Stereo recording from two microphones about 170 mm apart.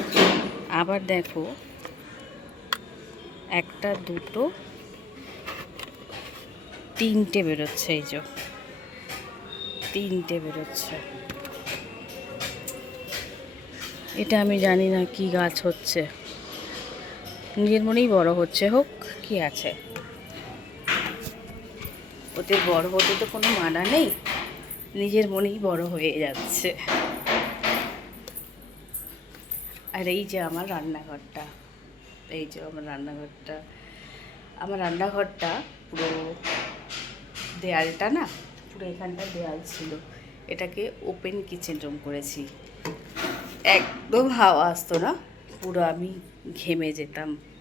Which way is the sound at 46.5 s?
10° right (ahead or behind).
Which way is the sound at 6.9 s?
Centre (ahead or behind).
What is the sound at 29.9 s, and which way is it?
A woman's voice, centre (ahead or behind).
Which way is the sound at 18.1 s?
20° left (ahead or behind).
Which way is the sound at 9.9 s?
10° left (ahead or behind).